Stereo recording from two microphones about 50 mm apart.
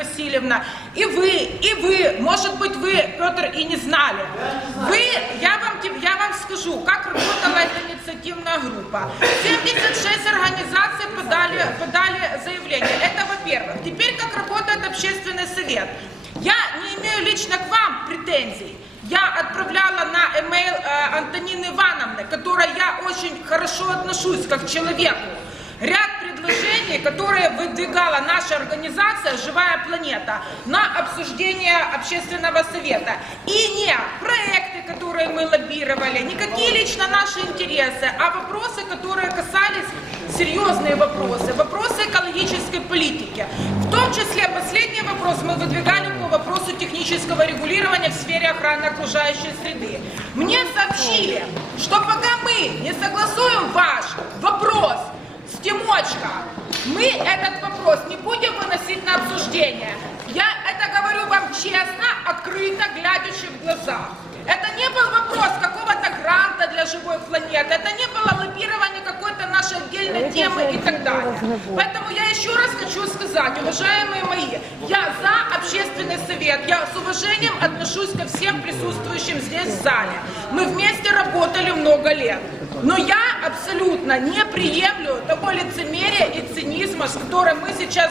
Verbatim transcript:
Васильевна, и вы, и вы, может быть, вы, Петр, и не знали. Вы, я вам, я вам скажу, как работала эта инициативная группа. семьдесят шесть организаций подали, подали заявление. Это во-первых. Теперь, как работает общественный совет. Я не имею лично к вам претензий. Я отправляла на имейл э, Антонины Ивановны, к которой я очень хорошо отношусь, как к человеку, ряд предложений, которые выдвигала наша организация «Живая планета» на обсуждение общественного совета. И не проекты, которые мы лоббировали, не какие лично наши интересы, а вопросы, которые касались, серьезные вопросы, вопросы экологической политики. В том числе последний вопрос мы выдвигали по вопросу технического регулирования в сфере охраны окружающей среды. Мне сообщили, что пока мы не согласуем ваш вопрос, Тимочка, мы этот вопрос не будем выносить на обсуждение. Я это говорю вам честно, открыто, глядячи в глаза. Это не был вопрос какого-то гранта для живой планеты, это не было лоббирование какой-то нашей отдельной темы и так далее. Поэтому я еще раз хочу сказать, уважаемые мои, я за общественный совет, я с уважением отношусь ко всем присутствующим здесь в зале. Мы вместе работали много лет. Но я абсолютно не приемлю того лицемерия и цинизма, с которым мы сейчас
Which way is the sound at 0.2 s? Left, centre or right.
Centre.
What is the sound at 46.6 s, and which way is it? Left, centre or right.
Speech, centre.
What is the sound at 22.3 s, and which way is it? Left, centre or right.
A woman's voice, centre.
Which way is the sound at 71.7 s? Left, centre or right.
Centre.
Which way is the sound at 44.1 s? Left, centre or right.
Centre.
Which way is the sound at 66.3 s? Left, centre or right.
Centre.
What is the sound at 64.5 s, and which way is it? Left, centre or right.
A woman's voice, centre.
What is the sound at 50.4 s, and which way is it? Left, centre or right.
A woman's voice, centre.